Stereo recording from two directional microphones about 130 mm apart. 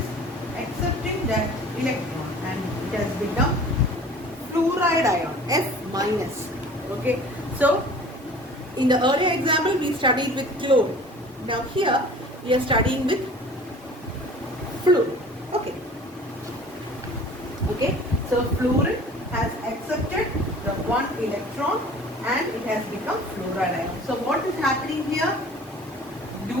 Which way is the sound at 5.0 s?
30° right (ahead or behind).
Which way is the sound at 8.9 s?
35° right (ahead or behind).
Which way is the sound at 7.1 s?
15° right (ahead or behind).